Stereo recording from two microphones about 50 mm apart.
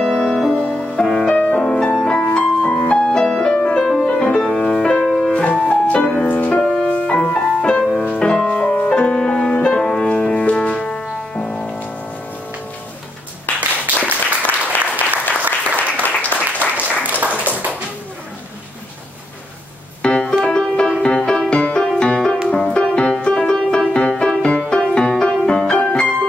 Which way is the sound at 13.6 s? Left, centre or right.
Right.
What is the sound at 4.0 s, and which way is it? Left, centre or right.
Music, left.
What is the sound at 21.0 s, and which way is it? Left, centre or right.
Music, centre.